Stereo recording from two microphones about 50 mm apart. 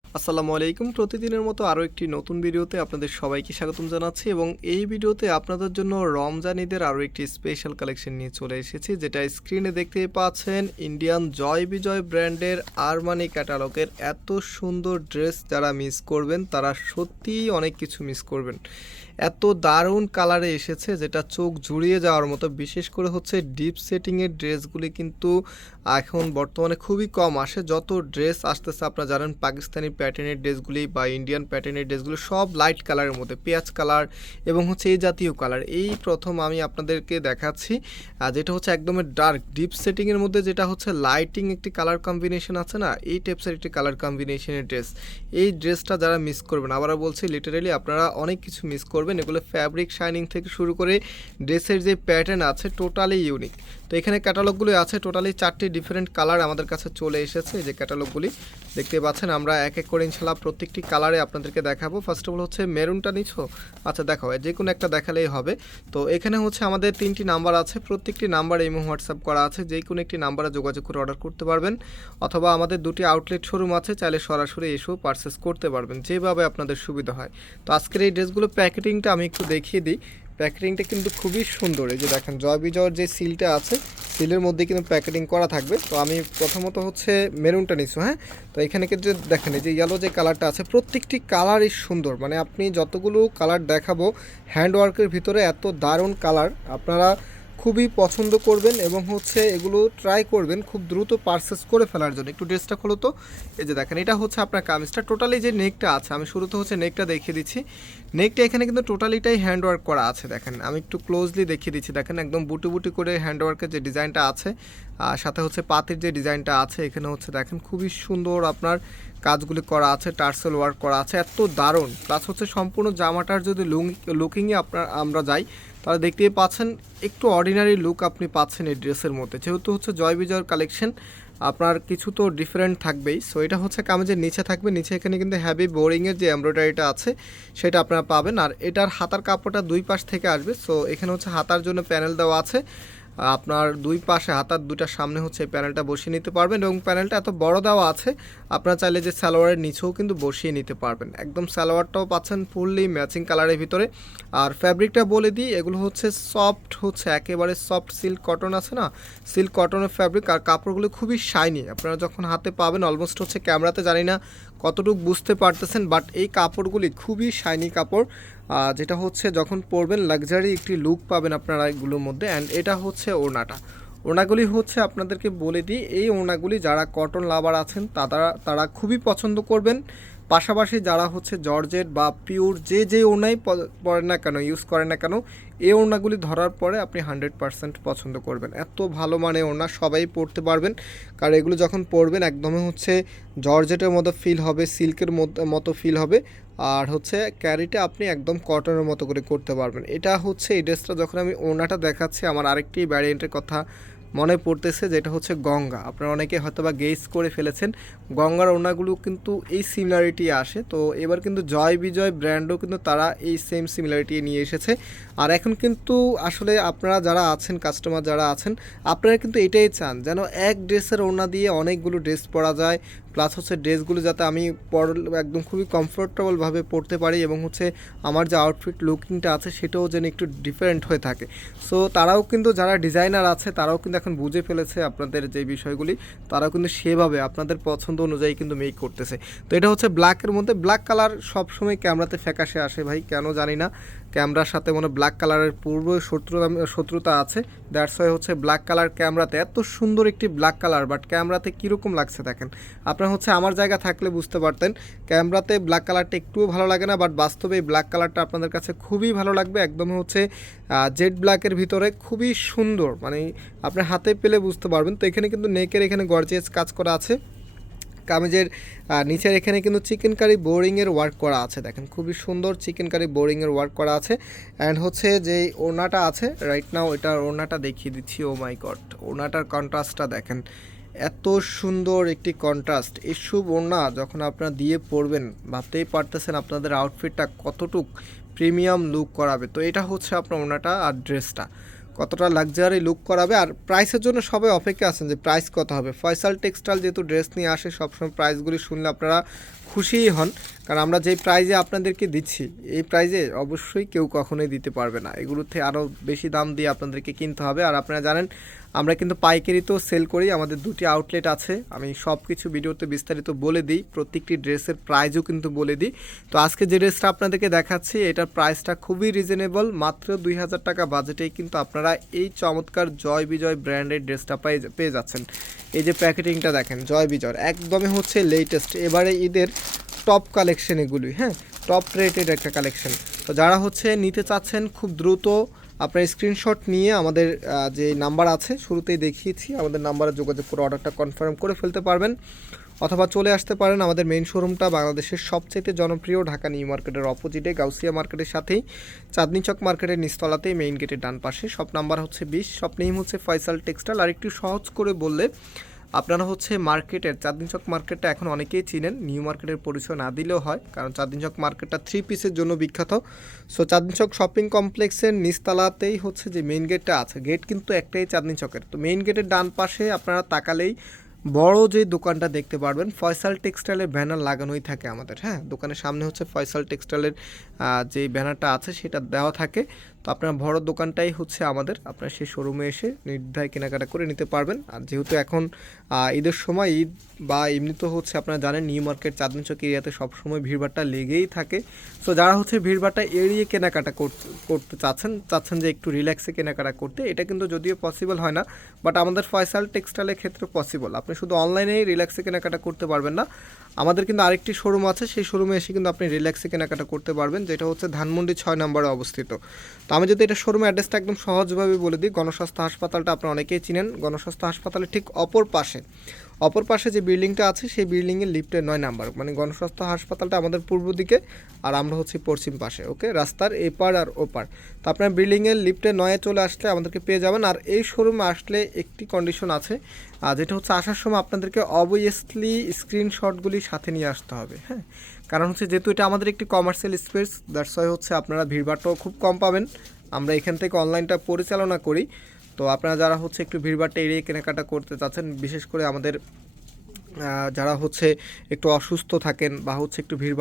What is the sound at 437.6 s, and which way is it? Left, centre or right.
Speech, right.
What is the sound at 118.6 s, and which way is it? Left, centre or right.
A man's voice, right.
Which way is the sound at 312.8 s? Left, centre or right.
Right.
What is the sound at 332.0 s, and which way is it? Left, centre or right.
Speech, right.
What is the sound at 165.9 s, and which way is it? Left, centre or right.
Speech, centre.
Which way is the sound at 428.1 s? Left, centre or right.
Right.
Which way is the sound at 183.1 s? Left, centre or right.
Right.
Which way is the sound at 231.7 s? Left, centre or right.
Right.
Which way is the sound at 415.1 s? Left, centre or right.
Centre.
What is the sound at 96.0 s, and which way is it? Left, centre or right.
Speech, right.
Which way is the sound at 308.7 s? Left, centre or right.
Right.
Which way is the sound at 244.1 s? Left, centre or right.
Right.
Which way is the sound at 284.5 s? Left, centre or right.
Right.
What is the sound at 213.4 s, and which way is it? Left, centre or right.
Speech, right.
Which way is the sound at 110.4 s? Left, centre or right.
Centre.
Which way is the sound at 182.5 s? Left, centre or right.
Right.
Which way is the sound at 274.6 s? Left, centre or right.
Right.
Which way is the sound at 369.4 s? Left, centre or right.
Right.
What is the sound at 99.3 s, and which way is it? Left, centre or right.
Speech, right.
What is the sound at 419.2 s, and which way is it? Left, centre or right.
Speech, right.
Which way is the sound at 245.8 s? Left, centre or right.
Right.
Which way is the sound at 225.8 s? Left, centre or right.
Centre.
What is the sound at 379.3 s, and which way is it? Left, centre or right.
Speech, right.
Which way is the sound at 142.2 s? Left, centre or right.
Centre.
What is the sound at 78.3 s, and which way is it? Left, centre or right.
Speech, right.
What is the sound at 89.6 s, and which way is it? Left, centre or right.
Speech, right.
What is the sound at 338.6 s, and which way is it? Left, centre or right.
Speech, right.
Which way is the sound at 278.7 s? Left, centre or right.
Centre.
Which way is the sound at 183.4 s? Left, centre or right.
Right.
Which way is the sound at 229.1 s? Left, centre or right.
Right.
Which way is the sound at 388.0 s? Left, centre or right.
Right.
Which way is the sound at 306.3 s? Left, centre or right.
Right.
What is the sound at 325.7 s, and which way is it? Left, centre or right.
Speech, right.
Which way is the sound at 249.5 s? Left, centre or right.
Right.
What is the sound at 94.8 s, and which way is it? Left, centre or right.
Speech, right.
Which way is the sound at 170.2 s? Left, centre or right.
Right.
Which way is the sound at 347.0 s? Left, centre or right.
Right.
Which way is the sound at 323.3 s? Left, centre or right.
Right.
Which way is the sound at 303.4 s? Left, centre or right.
Right.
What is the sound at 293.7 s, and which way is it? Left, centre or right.
Speech, right.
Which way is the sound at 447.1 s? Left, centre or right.
Right.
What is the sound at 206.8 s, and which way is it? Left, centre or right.
Speech, right.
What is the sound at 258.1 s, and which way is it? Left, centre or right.
Speech, right.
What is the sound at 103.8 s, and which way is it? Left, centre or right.
Speech, centre.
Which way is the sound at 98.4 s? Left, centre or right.
Right.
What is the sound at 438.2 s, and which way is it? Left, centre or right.
Speech, right.